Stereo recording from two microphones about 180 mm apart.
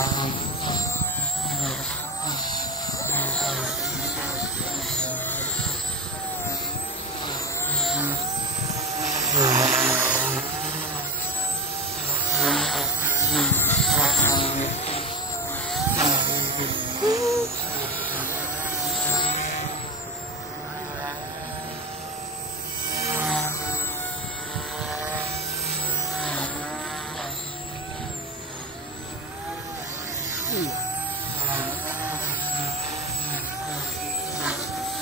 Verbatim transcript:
Hmm.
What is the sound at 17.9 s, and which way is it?
Vehicle, 10° left (ahead or behind).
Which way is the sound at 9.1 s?
20° right (ahead or behind).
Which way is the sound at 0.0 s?
25° left (ahead or behind).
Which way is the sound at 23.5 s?
15° left (ahead or behind).